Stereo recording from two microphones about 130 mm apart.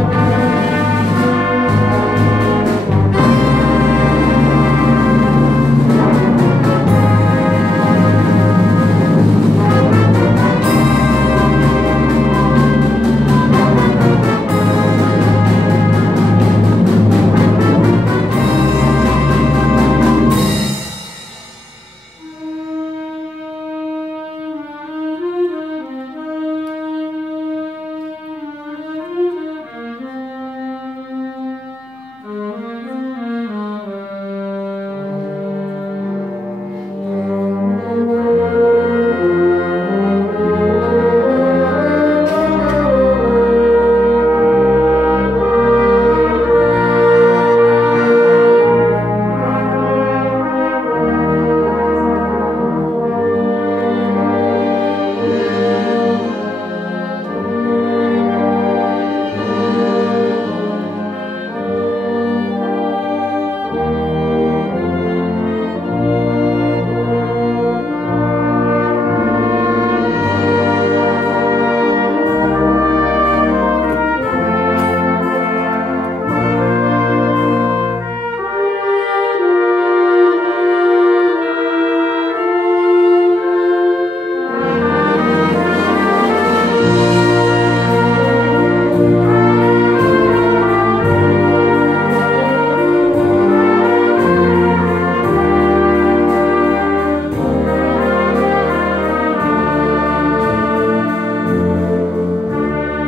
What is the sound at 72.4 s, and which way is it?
Brass instrument, 25° right (ahead or behind).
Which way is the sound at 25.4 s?
10° right (ahead or behind).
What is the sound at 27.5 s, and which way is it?
Wind instrument, 10° right (ahead or behind).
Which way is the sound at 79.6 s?
5° right (ahead or behind).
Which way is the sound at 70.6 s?
20° right (ahead or behind).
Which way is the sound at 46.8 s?
5° right (ahead or behind).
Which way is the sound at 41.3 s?
5° right (ahead or behind).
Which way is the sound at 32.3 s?
5° right (ahead or behind).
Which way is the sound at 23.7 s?
10° right (ahead or behind).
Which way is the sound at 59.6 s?
10° right (ahead or behind).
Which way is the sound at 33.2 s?
10° right (ahead or behind).